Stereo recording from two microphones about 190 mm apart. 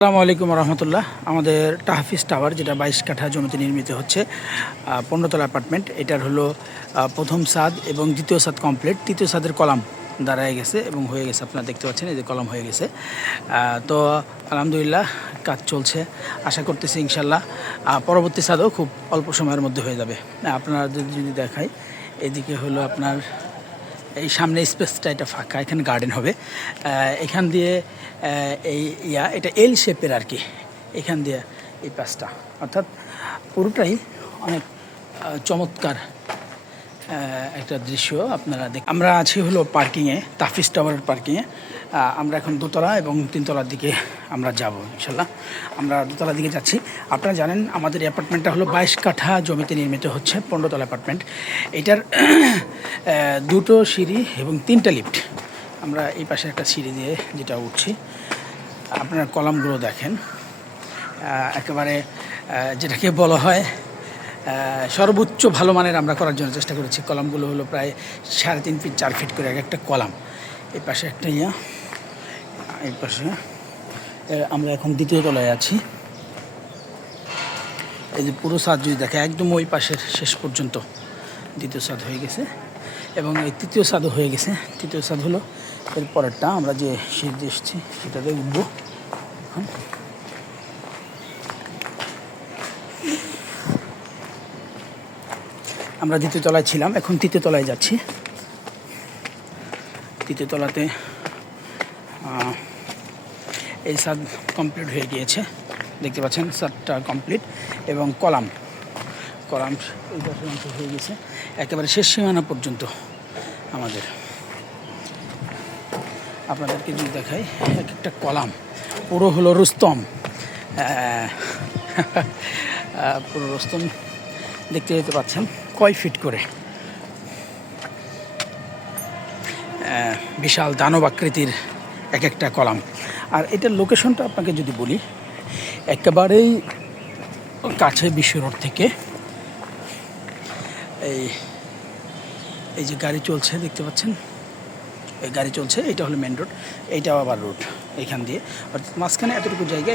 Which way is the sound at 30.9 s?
Centre (ahead or behind).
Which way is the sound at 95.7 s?
10° right (ahead or behind).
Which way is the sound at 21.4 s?
15° right (ahead or behind).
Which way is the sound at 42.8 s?
5° right (ahead or behind).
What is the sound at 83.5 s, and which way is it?
Speech, 15° right (ahead or behind).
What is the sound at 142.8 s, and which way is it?
Speech, centre (ahead or behind).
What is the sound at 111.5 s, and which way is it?
Speech, centre (ahead or behind).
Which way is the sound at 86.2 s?
15° right (ahead or behind).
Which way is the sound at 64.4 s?
5° left (ahead or behind).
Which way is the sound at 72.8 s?
10° right (ahead or behind).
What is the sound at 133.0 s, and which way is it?
Speech, 10° right (ahead or behind).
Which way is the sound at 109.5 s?
5° left (ahead or behind).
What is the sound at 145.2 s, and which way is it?
Speech, centre (ahead or behind).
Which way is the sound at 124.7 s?
10° right (ahead or behind).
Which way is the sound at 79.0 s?
10° right (ahead or behind).